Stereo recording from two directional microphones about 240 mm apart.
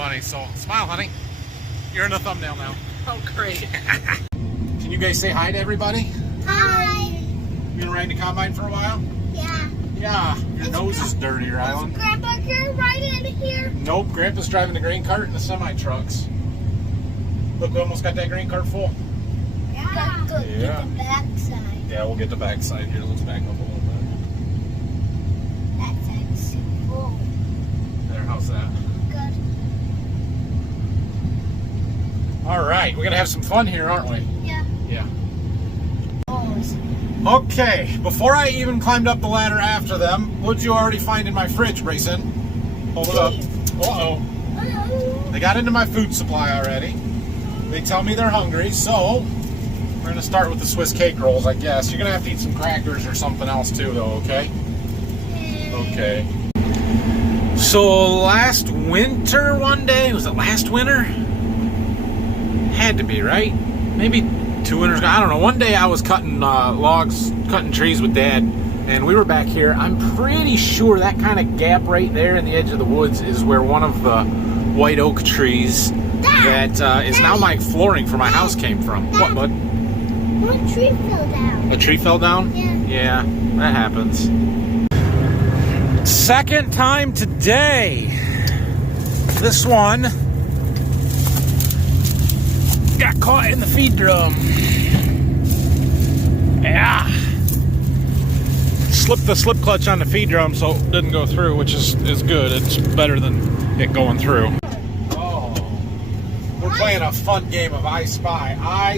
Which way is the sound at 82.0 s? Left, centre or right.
Left.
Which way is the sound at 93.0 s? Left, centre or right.
Right.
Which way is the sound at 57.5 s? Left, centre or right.
Centre.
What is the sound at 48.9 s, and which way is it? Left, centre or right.
Speech, centre.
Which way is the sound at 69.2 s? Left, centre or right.
Centre.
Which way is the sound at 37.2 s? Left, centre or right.
Centre.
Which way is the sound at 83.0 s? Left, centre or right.
Centre.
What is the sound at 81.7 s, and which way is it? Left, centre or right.
Speech, left.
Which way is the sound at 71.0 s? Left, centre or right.
Centre.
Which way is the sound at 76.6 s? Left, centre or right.
Centre.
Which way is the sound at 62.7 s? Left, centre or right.
Centre.